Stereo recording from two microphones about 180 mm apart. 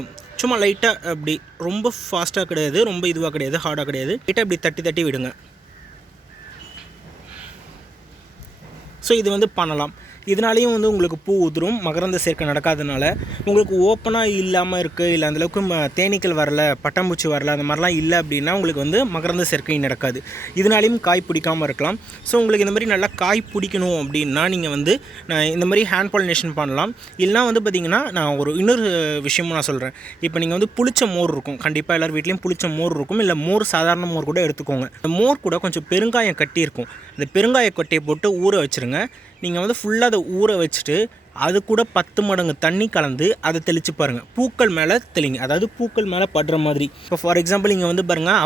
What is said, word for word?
சும்மா லைட்டாக அப்படி, ரொம்ப ஃபாஸ்ட்டாக கிடையாது, ரொம்ப இதுவாக கிடையாது, ஹார்டாக கிடையாது, லைட்டாக இப்படி தட்டி தட்டி விடுங்க. ஸோ இது வந்து பண்ணலாம். இதனாலேயும் வந்து உங்களுக்கு பூ உதிரும், மகரந்த சேர்க்கை நடக்காதனால. உங்களுக்கு ஓப்பனாக இல்லாமல் இருக்குது, இல்லை அந்தளவுக்கு ம தேனீக்கள் வரல, பட்டாம்பூச்சி வரல, அந்த மாதிரிலாம் இல்லை அப்படின்னா உங்களுக்கு வந்து மகரந்த சேர்க்கை நடக்காது. இதனாலையும் காய் பிடிக்காமல் இருக்கலாம். ஸோ உங்களுக்கு இந்த மாதிரி நல்லா காய் பிடிக்கணும் அப்படின்னா நீங்கள் வந்து நான் இந்த மாதிரி ஹேண்ட் பாலினேஷன் பண்ணலாம். இல்லைனா வந்து பார்த்திங்கன்னா நான் ஒரு இன்னொரு விஷயமும் நான் சொல்கிறேன். இப்போ நீங்கள் வந்து புளிச்ச மோர் இருக்கும், கண்டிப்பாக எல்லோரும் வீட்லேயும் புளிச்ச மோர் இருக்கும், இல்லை மோர் சாதாரண மோர் கூட எடுத்துக்கோங்க. அந்த மோர் கூட கொஞ்சம் பெருங்காயம் கட்டி இருக்கும், அந்த பெருங்காய கொட்டையை போட்டு ஊற வச்சுருங்க. நீங்கள் வந்து ஃபுல்லாக அதை ஊற வச்சுட்டு அது கூட பத்து மடங்கு தண்ணி கலந்து அதை தெளித்து பாருங்கள். பூக்கள் மேலே தெளிங்க, அதாவது பூக்கள் மேலே படுற மாதிரி. இப்போ ஃபார் எக்ஸாம்பிள் இங்கே வந்து பாருங்கள்,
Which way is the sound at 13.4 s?
30° left (ahead or behind).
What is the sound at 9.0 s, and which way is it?
A man's voice, centre (ahead or behind).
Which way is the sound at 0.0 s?
Centre (ahead or behind).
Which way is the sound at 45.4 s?
25° left (ahead or behind).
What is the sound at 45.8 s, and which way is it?
Speech, 35° left (ahead or behind).